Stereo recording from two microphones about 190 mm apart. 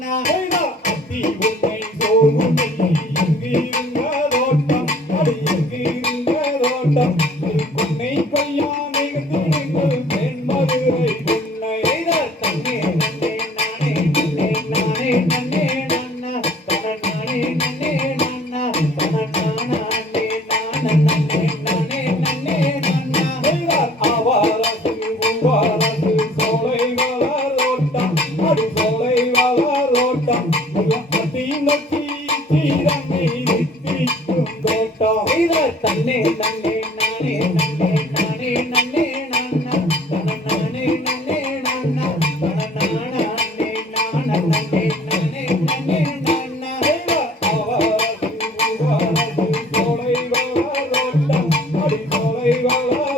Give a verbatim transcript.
தன்னே நன்னே நானே நன்னே நானே நன்னே நானா தன நானே நன்னே நானா தன நானா நன்னே நானா நன்னே நானே நன்னே நானா ஆவாசி உவாசி சோலை வாரோட்டம் அடி சோலை வாரா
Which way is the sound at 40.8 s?
35° left (ahead or behind).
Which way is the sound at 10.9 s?
35° left (ahead or behind).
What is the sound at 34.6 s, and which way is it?
Music, 30° left (ahead or behind).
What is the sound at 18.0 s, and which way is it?
Music, 30° left (ahead or behind).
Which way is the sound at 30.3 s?
30° left (ahead or behind).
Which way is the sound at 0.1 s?
40° left (ahead or behind).